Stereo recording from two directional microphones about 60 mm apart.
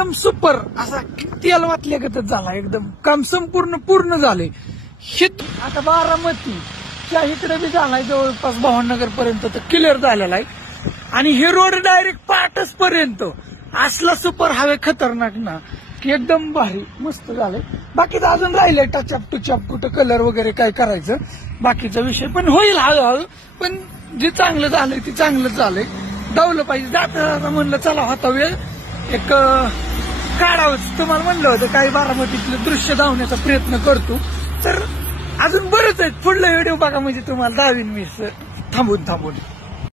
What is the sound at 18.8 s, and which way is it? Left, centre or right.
Speech, left.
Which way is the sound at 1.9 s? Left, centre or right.
Left.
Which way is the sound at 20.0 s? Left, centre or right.
Left.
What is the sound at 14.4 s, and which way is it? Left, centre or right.
Speech, left.